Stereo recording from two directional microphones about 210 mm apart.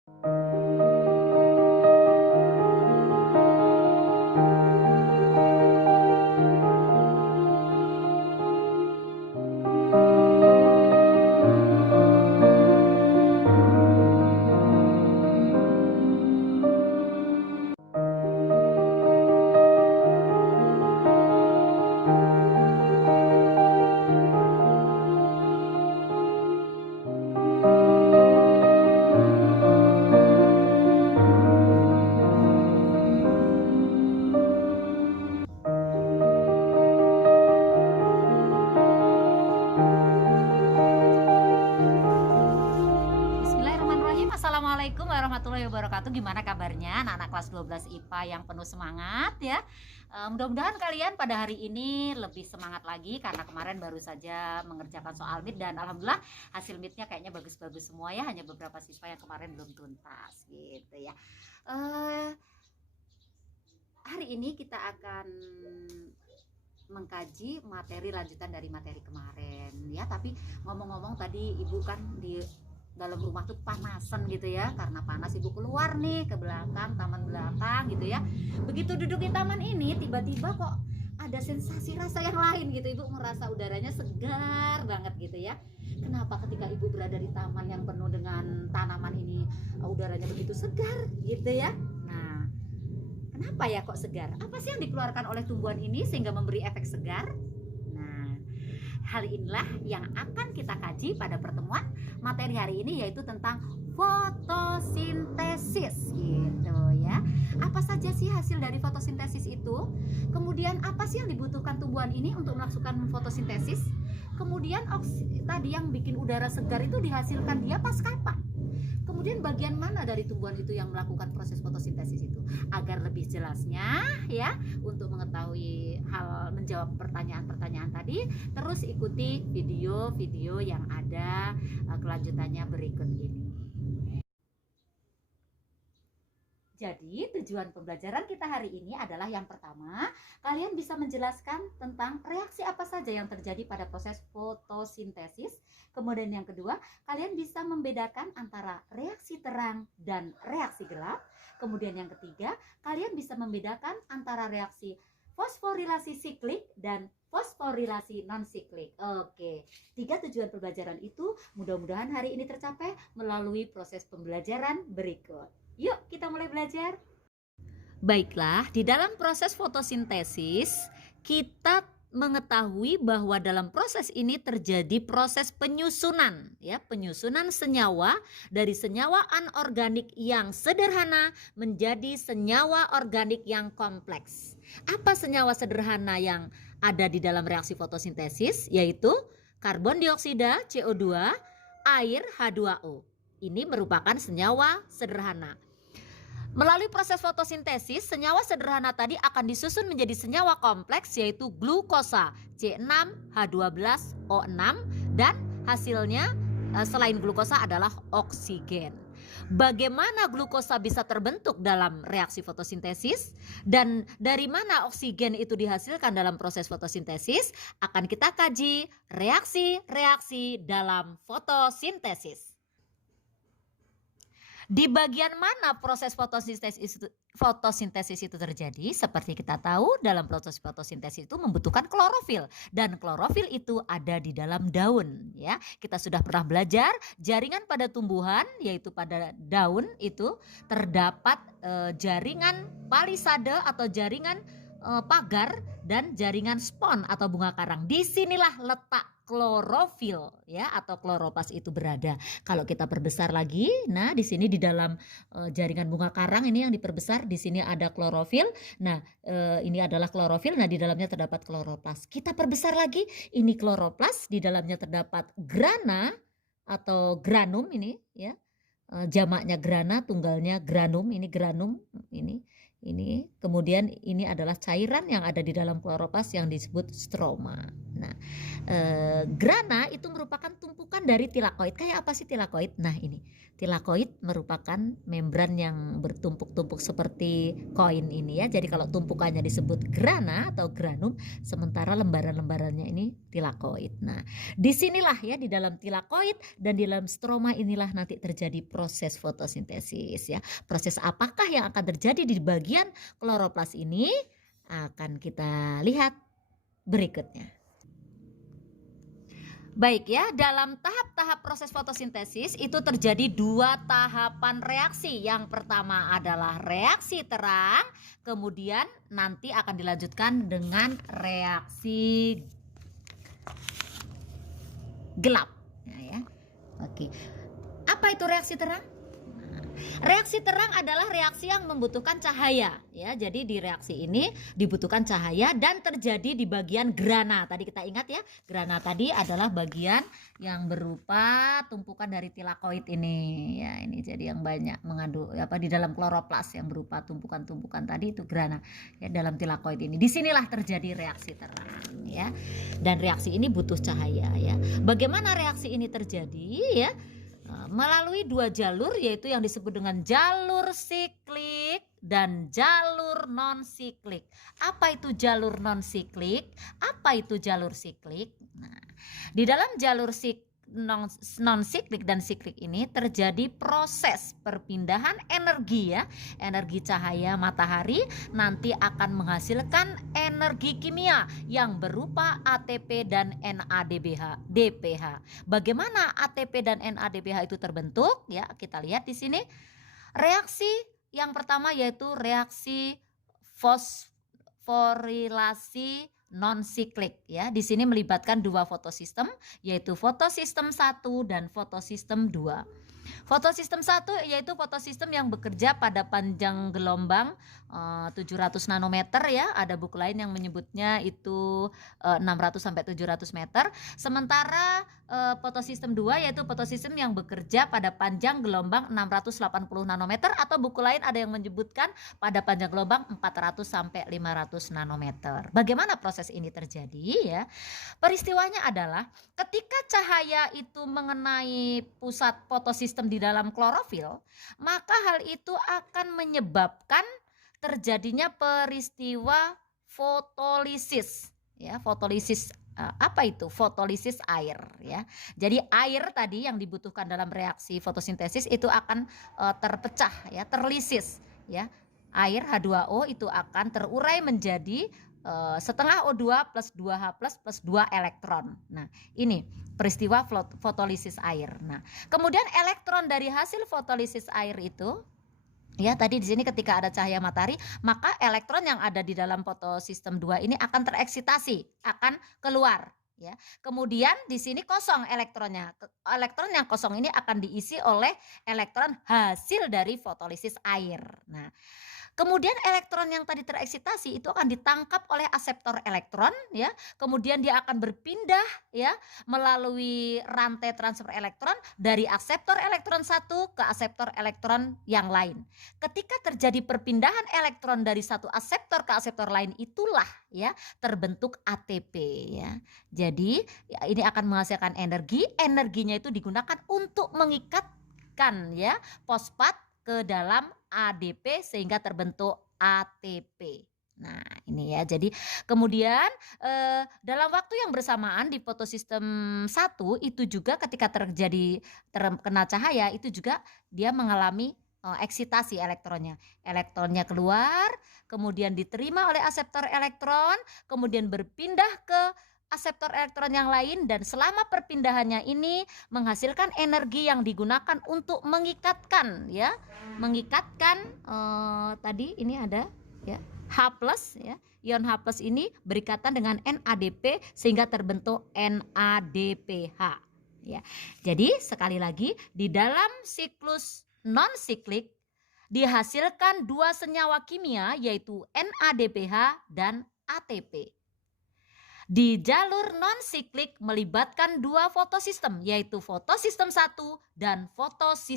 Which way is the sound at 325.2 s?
40° left (ahead or behind).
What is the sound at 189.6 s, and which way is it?
A woman's voice, 45° left (ahead or behind).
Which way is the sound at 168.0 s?
45° left (ahead or behind).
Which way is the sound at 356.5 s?
40° left (ahead or behind).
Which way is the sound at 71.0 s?
10° left (ahead or behind).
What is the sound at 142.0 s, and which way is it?
A woman's voice, 15° left (ahead or behind).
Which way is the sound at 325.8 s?
40° left (ahead or behind).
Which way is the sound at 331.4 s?
35° left (ahead or behind).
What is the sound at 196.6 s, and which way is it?
A woman's voice, 50° left (ahead or behind).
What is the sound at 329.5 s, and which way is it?
A woman's voice, 40° left (ahead or behind).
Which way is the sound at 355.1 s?
35° left (ahead or behind).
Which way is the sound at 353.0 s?
35° left (ahead or behind).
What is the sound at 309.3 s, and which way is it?
A woman's voice, 40° left (ahead or behind).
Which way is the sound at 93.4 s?
Centre (ahead or behind).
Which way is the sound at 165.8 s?
20° left (ahead or behind).